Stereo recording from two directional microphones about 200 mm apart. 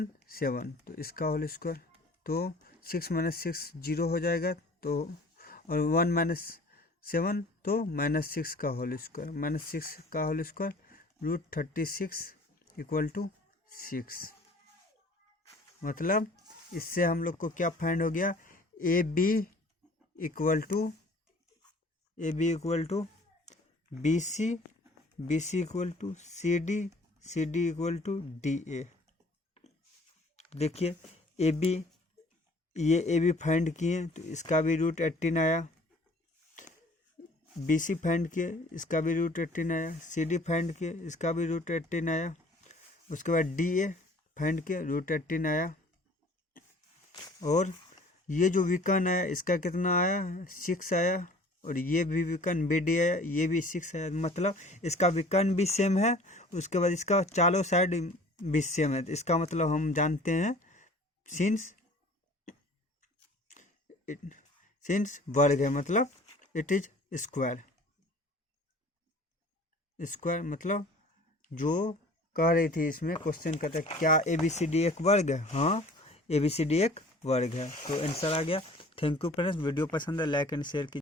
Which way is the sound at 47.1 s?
20° left (ahead or behind).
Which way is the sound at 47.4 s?
35° left (ahead or behind).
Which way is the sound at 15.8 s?
45° left (ahead or behind).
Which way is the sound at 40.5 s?
35° left (ahead or behind).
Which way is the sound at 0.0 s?
50° left (ahead or behind).